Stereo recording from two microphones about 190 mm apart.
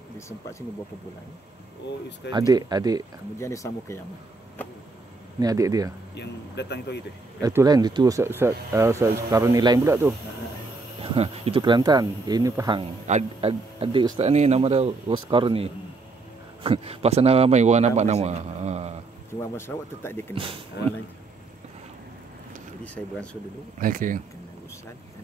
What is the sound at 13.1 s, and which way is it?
A man's voice, 35° right (ahead or behind).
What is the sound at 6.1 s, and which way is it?
Speech, 65° left (ahead or behind).